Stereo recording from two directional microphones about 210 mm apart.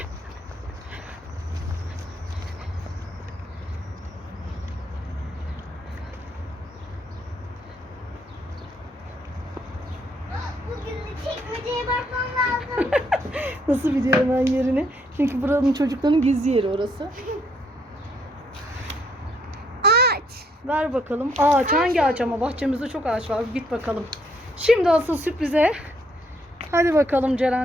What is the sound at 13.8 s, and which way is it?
Speech, 10° right (ahead or behind).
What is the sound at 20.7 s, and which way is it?
A woman's voice, 5° right (ahead or behind).